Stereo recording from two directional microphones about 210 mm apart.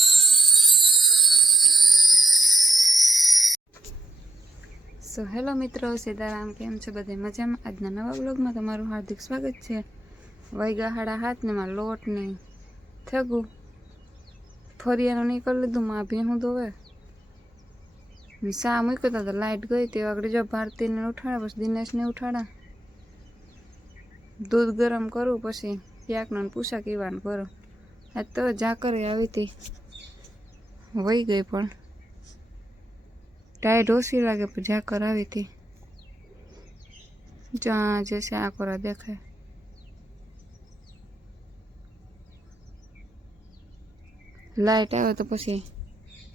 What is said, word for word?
So hello મિત્રો, સીતારામ, કેમ છો બધે મજામાં? આજના નવા વ્લોગમાં તમારું હાર્દિક સ્વાગત છે. વાગ્યા હાડા હાથને માં લોટ ને થેગું ફરિયાનું નહીં કરી લીધું. માં ભેહું ધોવે સા મૂક્યો તો લાઇટ ગઈ તે આગળ જો ભારતીને ઉઠાડા, પછી દિનેશને ઉઠાડા, દૂધ ગરમ કરું, પછી યાકનો પૂછા કીવાનું કરો. આજ તો ઝાકર આવી હતી, વહી ગઈ, પણ ટાઈટ ઓછી લાગે, પણ ઝાકર આવી હતી. જ્યાં જે છે આ કોરા દેખાય. લાઇટ આવે તો પછી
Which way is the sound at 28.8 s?
30° right (ahead or behind).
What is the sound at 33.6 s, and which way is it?
Speech, 10° right (ahead or behind).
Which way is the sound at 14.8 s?
Centre (ahead or behind).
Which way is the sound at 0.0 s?
Centre (ahead or behind).